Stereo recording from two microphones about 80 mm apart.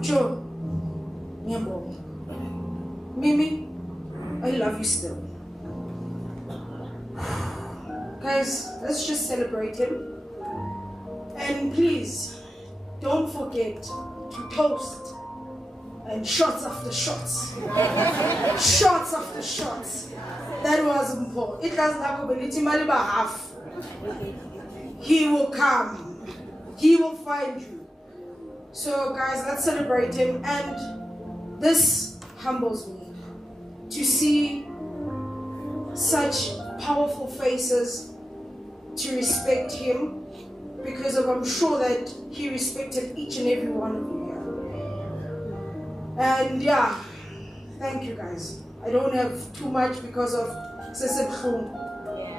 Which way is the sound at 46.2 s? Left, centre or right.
Centre.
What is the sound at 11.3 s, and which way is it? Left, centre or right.
Speech, centre.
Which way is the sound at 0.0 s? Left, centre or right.
Centre.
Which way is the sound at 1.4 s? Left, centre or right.
Centre.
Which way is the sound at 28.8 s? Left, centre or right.
Centre.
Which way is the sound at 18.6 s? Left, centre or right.
Centre.